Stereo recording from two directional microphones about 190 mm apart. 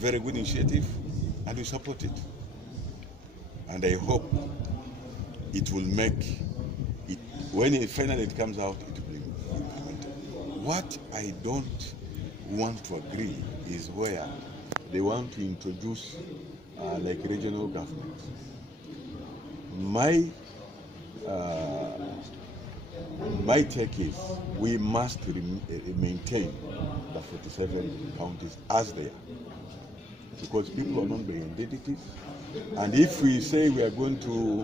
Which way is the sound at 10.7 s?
35° right (ahead or behind).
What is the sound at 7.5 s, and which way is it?
Speech, 35° right (ahead or behind).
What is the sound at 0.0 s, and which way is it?
Speech, 35° right (ahead or behind).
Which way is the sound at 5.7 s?
35° right (ahead or behind).